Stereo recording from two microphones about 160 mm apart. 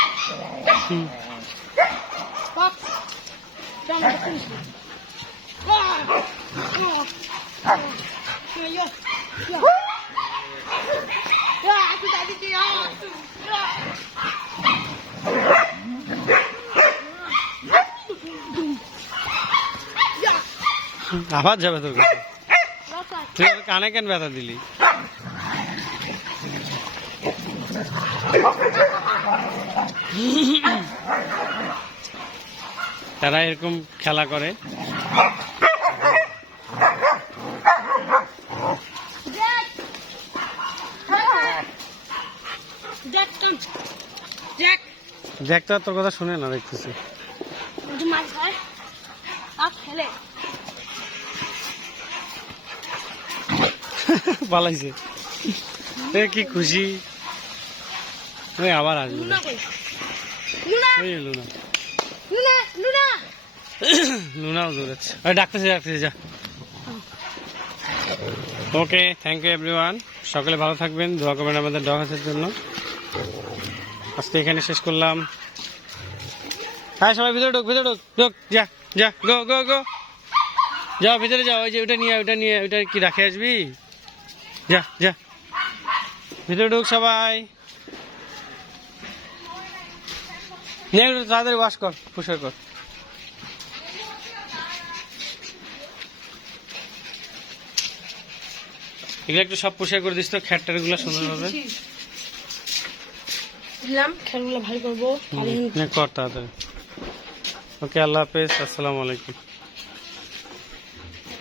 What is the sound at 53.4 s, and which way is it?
Dog, 30° right (ahead or behind).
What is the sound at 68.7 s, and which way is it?
A man's voice, 5° right (ahead or behind).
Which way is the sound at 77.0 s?
30° right (ahead or behind).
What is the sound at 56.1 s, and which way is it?
Speech, 5° right (ahead or behind).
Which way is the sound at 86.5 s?
35° right (ahead or behind).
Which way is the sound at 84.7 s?
15° right (ahead or behind).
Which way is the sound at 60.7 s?
45° left (ahead or behind).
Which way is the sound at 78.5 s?
15° right (ahead or behind).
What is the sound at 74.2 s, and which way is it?
A man's voice, 15° right (ahead or behind).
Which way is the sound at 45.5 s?
25° right (ahead or behind).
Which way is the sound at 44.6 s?
90° right.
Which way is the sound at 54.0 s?
20° right (ahead or behind).